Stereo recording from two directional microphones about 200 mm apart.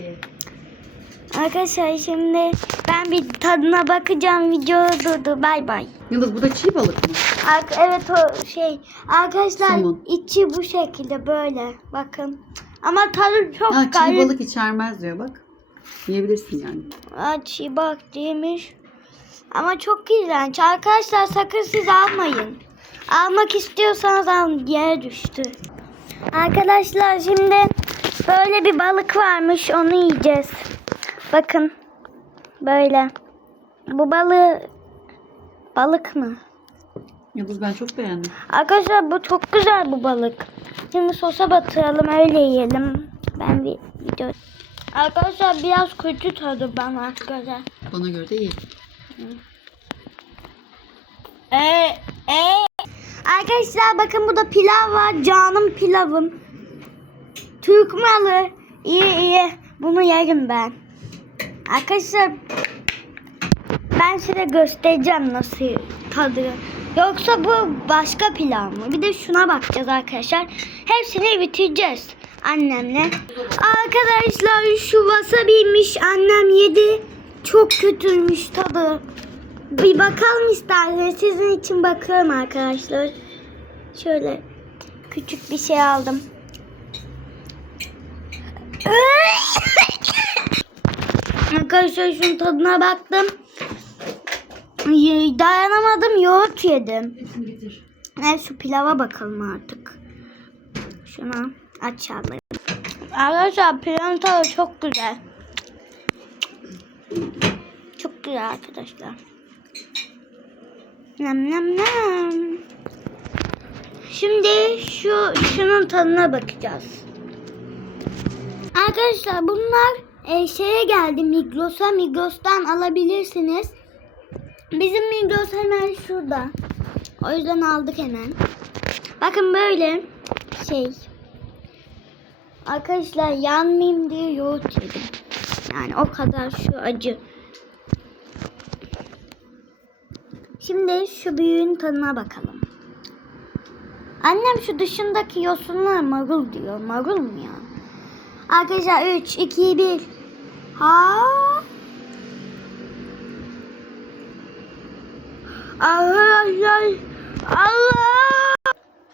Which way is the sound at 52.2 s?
Centre (ahead or behind).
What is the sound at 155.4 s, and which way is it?
Child singing, 10° left (ahead or behind).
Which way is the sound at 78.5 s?
10° right (ahead or behind).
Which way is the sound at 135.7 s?
Centre (ahead or behind).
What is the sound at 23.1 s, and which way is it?
A woman's voice, centre (ahead or behind).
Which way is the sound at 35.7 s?
10° right (ahead or behind).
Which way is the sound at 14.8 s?
10° right (ahead or behind).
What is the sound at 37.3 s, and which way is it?
A woman's voice, 25° right (ahead or behind).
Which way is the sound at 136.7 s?
5° right (ahead or behind).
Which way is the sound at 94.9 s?
Centre (ahead or behind).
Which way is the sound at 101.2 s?
10° right (ahead or behind).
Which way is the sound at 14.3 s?
10° left (ahead or behind).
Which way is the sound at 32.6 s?
10° right (ahead or behind).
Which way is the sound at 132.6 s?
15° left (ahead or behind).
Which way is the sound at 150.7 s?
15° left (ahead or behind).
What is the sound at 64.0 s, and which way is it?
A child's voice, 10° right (ahead or behind).